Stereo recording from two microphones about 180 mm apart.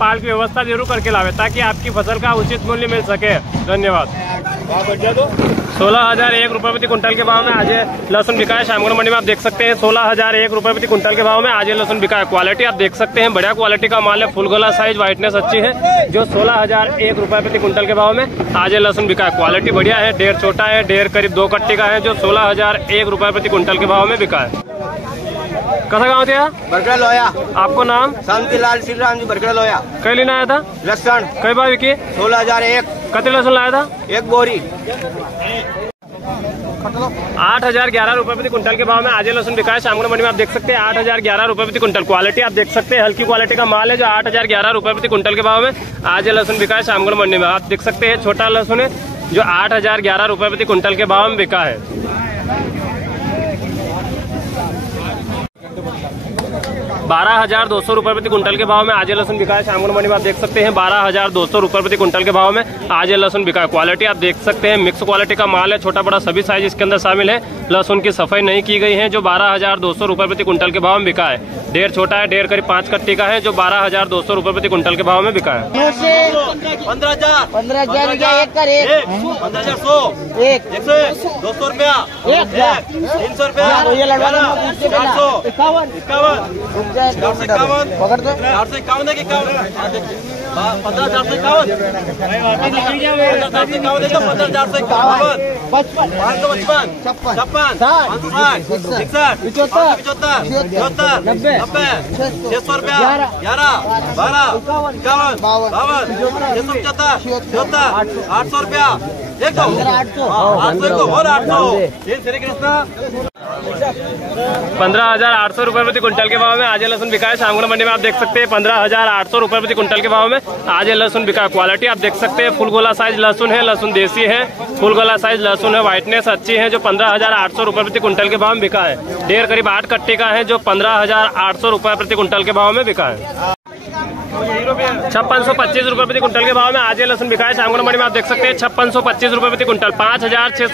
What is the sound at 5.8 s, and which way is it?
Speech, 5° left (ahead or behind).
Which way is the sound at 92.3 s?
45° right (ahead or behind).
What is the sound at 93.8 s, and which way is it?
Speech, centre (ahead or behind).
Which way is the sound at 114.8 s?
5° left (ahead or behind).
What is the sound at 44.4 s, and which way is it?
Speech, centre (ahead or behind).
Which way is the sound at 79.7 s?
5° left (ahead or behind).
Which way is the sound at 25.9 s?
Centre (ahead or behind).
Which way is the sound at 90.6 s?
5° left (ahead or behind).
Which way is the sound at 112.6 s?
15° left (ahead or behind).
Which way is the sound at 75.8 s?
15° left (ahead or behind).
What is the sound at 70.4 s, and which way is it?
Speech, centre (ahead or behind).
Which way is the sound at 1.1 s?
Centre (ahead or behind).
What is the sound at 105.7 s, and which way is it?
Speech, 5° left (ahead or behind).